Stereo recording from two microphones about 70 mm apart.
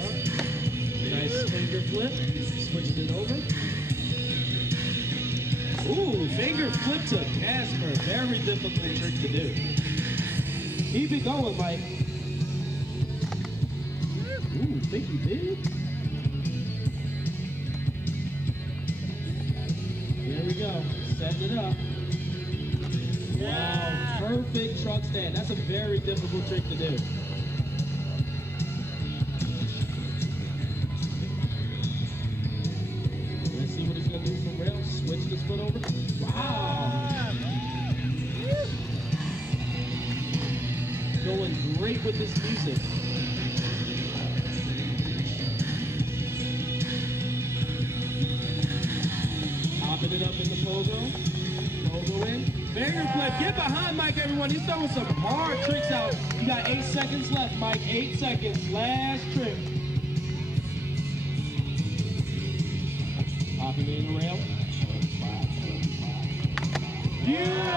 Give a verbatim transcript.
Nice finger flip. Switched it over. Ooh, finger flip to Casper. Very difficult trick to do. Keep it going, Mike. Ooh, think you did? There we go. Setting it up. Yeah. Wow, perfect truck stand. That's a very difficult trick to do. Let's see what he's going to do from rails. Switch this foot over. Wow. Going great with this music. Popping it up in the pogo. Pogo in. Finger flip. Get behind Mike, everyone. He's throwing some hard tricks out. You got eight seconds left, Mike. Eight seconds. Last trick. Popping in the rail. Yeah.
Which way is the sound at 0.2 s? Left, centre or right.
Right.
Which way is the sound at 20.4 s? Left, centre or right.
Left.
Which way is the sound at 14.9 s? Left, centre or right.
Left.